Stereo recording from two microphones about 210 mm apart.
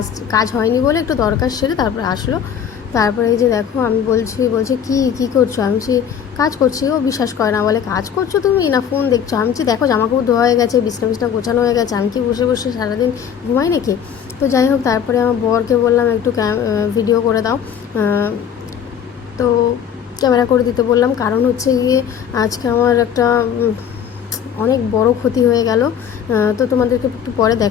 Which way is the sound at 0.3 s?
15° left (ahead or behind).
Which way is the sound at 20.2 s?
20° left (ahead or behind).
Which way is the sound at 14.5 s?
15° left (ahead or behind).